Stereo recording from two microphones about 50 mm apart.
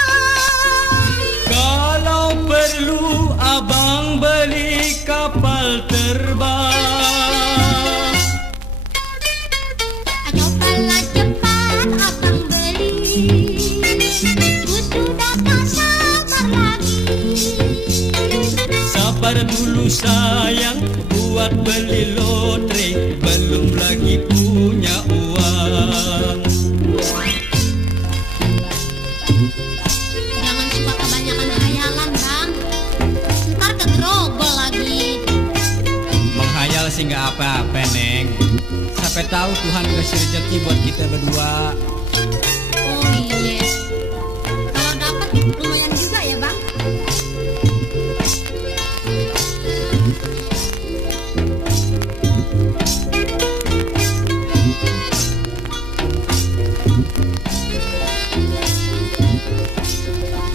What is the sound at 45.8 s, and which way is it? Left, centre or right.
Music, left.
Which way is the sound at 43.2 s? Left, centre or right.
Centre.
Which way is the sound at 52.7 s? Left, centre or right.
Centre.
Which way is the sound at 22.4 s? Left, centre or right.
Centre.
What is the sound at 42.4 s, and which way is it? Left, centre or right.
Music, left.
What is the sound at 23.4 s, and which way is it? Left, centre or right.
Music, left.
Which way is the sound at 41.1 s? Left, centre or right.
Left.